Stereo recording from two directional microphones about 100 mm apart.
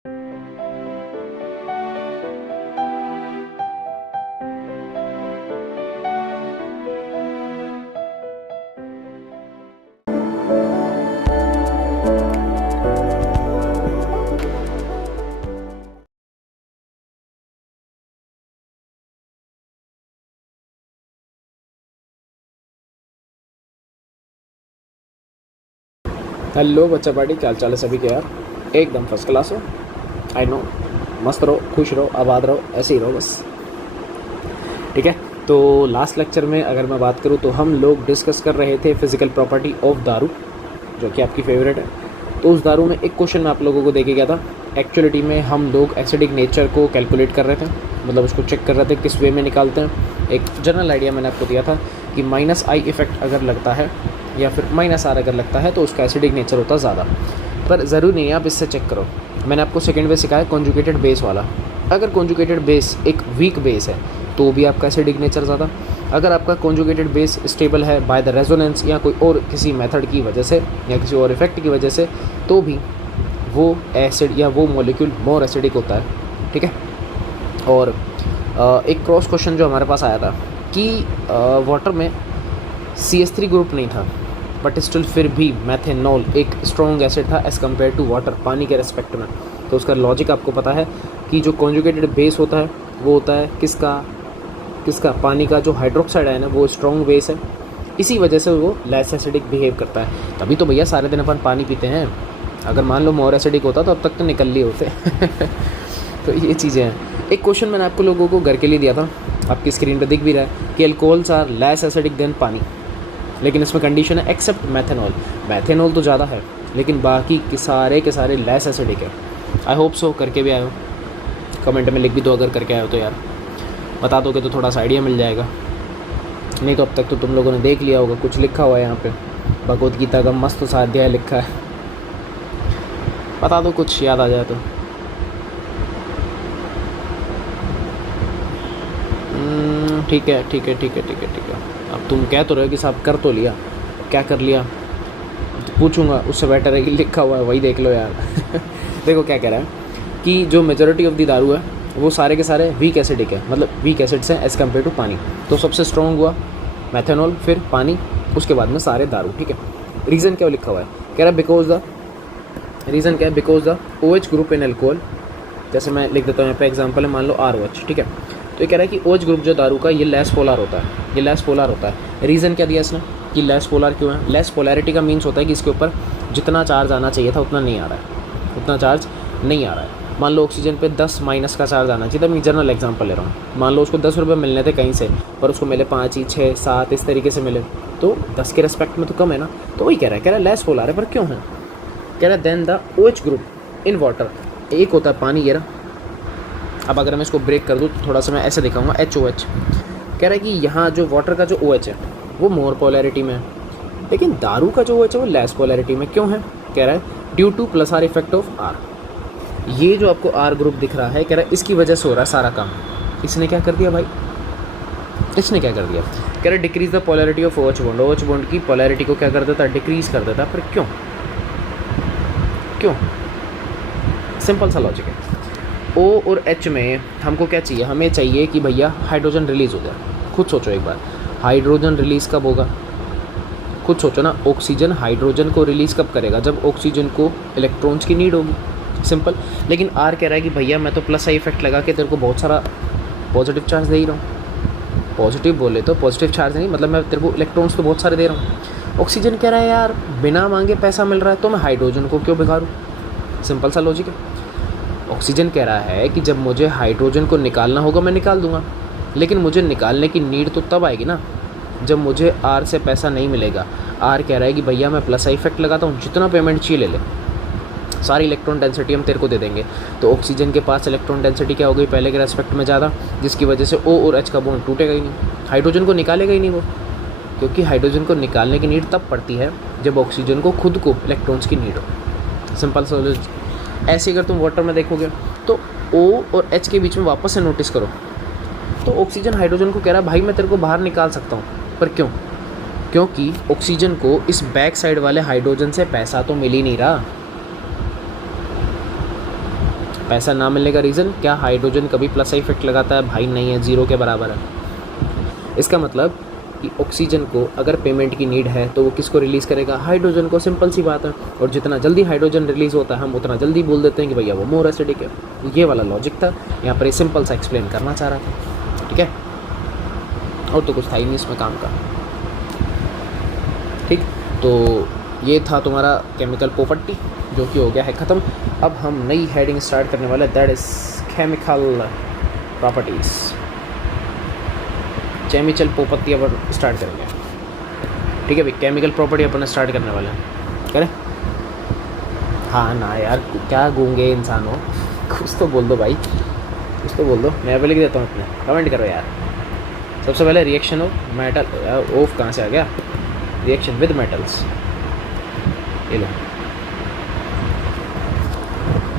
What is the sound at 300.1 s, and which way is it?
Speech, 20° right (ahead or behind).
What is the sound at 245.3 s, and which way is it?
Speech, 20° right (ahead or behind).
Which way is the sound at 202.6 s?
15° right (ahead or behind).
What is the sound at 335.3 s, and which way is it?
Speech, 15° right (ahead or behind).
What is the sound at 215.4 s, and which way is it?
Speech, 25° right (ahead or behind).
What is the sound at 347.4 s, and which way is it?
Speech, 30° right (ahead or behind).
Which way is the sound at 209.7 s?
30° right (ahead or behind).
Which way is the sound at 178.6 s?
15° right (ahead or behind).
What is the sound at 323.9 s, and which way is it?
Speech, 20° right (ahead or behind).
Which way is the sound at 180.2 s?
20° right (ahead or behind).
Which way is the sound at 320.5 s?
20° right (ahead or behind).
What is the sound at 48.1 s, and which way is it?
Speech, 30° right (ahead or behind).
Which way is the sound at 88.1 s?
20° right (ahead or behind).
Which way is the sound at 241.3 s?
15° right (ahead or behind).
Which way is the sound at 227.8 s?
30° right (ahead or behind).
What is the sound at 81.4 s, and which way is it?
Speech, 20° right (ahead or behind).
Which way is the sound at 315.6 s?
20° right (ahead or behind).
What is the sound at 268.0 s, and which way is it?
Speech, 15° right (ahead or behind).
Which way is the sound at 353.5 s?
20° right (ahead or behind).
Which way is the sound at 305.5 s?
15° right (ahead or behind).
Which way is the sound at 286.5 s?
25° right (ahead or behind).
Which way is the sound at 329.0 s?
35° right (ahead or behind).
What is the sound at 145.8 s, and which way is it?
Speech, 25° right (ahead or behind).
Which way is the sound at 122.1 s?
15° right (ahead or behind).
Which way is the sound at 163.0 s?
20° right (ahead or behind).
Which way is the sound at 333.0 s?
20° right (ahead or behind).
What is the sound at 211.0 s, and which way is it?
Speech, 35° right (ahead or behind).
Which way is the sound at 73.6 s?
20° right (ahead or behind).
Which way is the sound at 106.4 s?
30° right (ahead or behind).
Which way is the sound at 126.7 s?
25° right (ahead or behind).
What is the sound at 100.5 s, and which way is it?
Speech, 20° right (ahead or behind).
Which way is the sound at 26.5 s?
35° right (ahead or behind).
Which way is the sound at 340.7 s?
25° right (ahead or behind).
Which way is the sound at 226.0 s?
25° right (ahead or behind).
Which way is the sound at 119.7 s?
10° right (ahead or behind).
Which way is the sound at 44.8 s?
30° right (ahead or behind).